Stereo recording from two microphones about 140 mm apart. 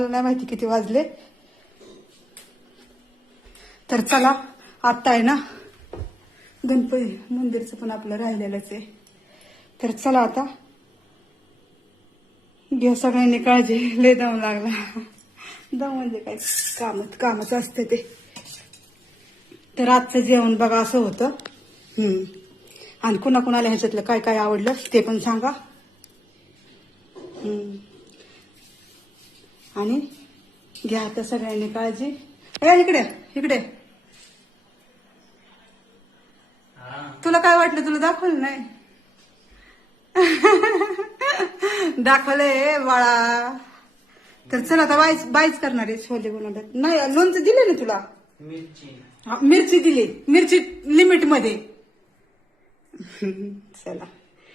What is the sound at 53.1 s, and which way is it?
Speech, centre (ahead or behind).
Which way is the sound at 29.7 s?
5° left (ahead or behind).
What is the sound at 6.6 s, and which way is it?
A woman's voice, 20° left (ahead or behind).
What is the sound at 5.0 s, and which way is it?
A woman's voice, centre (ahead or behind).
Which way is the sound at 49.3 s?
10° left (ahead or behind).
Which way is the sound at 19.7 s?
5° left (ahead or behind).